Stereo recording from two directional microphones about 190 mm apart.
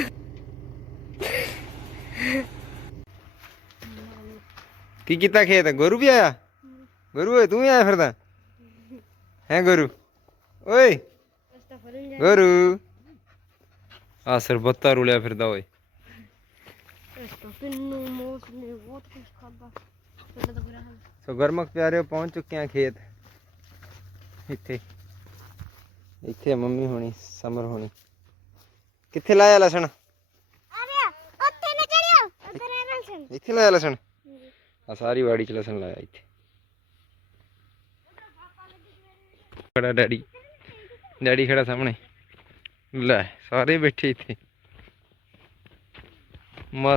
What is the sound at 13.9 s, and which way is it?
A man's voice, centre (ahead or behind).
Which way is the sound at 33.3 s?
Centre (ahead or behind).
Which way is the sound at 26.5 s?
5° left (ahead or behind).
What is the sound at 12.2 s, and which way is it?
Speech, centre (ahead or behind).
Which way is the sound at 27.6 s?
20° left (ahead or behind).